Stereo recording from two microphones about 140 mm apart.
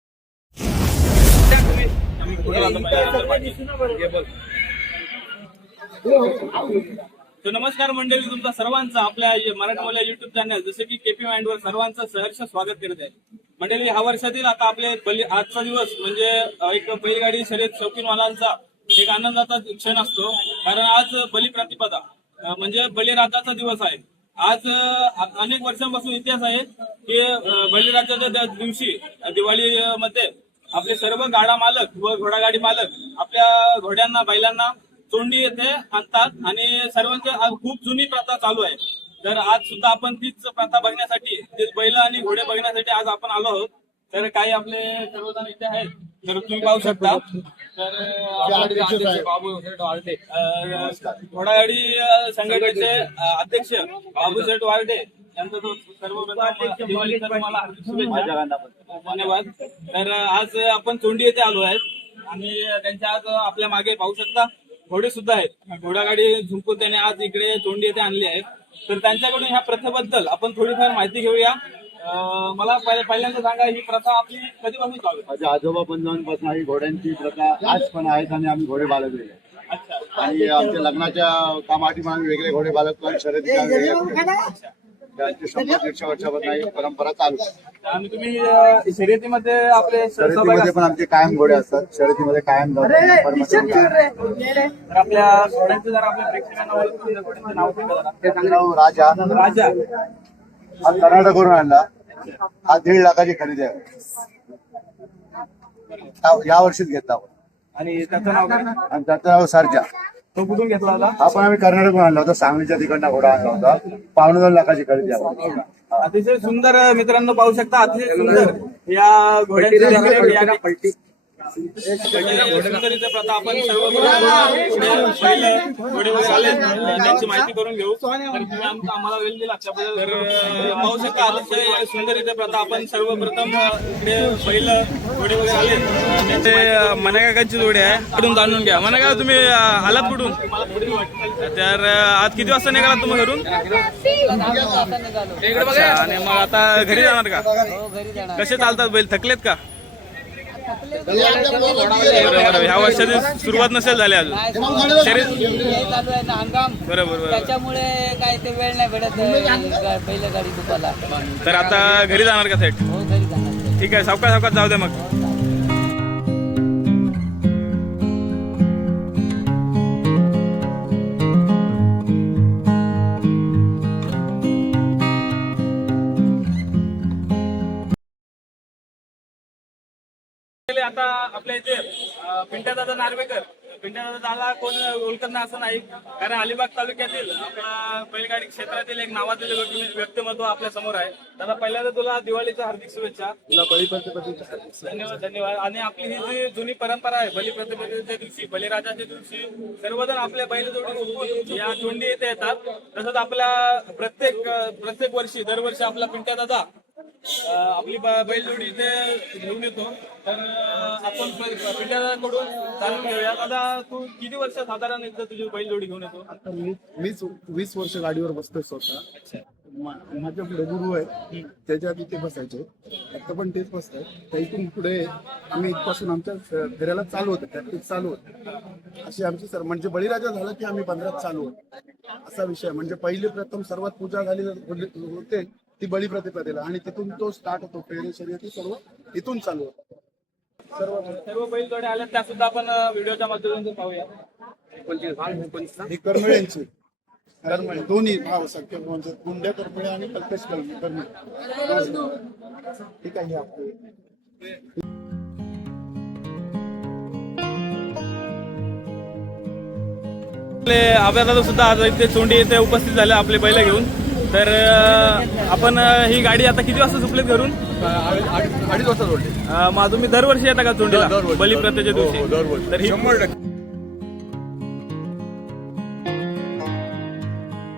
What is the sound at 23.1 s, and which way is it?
A man's voice, 35° right (ahead or behind).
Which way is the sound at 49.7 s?
25° right (ahead or behind).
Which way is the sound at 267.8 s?
Centre (ahead or behind).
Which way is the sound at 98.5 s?
5° right (ahead or behind).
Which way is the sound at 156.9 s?
5° right (ahead or behind).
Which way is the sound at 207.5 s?
90° left.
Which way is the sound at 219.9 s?
5° left (ahead or behind).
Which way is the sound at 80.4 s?
Centre (ahead or behind).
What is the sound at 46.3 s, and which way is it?
A man's voice, 40° right (ahead or behind).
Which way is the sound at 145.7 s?
20° right (ahead or behind).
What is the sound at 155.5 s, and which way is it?
Speech, 35° right (ahead or behind).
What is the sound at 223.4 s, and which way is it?
Speech, 50° left (ahead or behind).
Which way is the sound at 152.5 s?
5° right (ahead or behind).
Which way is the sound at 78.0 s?
Centre (ahead or behind).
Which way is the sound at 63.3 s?
30° right (ahead or behind).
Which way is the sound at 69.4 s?
35° right (ahead or behind).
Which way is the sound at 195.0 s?
10° left (ahead or behind).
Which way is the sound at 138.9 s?
35° right (ahead or behind).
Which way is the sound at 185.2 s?
20° left (ahead or behind).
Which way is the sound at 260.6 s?
Centre (ahead or behind).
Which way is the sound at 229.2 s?
5° left (ahead or behind).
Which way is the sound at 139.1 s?
15° right (ahead or behind).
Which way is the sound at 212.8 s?
20° left (ahead or behind).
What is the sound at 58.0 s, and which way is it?
A man's voice, 5° right (ahead or behind).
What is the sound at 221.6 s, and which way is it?
Speech, 20° left (ahead or behind).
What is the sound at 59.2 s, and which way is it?
A man's voice, 40° right (ahead or behind).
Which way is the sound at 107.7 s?
70° right (ahead or behind).